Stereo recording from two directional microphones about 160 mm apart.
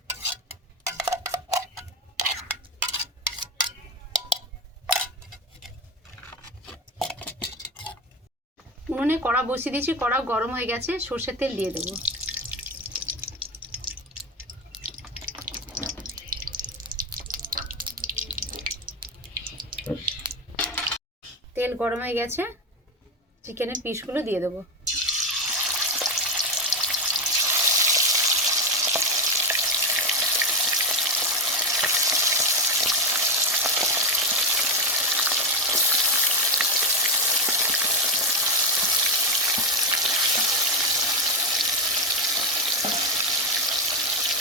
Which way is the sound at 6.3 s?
5° left (ahead or behind).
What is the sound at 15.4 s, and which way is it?
Drip, 55° right (ahead or behind).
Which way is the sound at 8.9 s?
10° right (ahead or behind).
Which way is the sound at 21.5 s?
10° right (ahead or behind).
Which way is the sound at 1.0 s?
20° right (ahead or behind).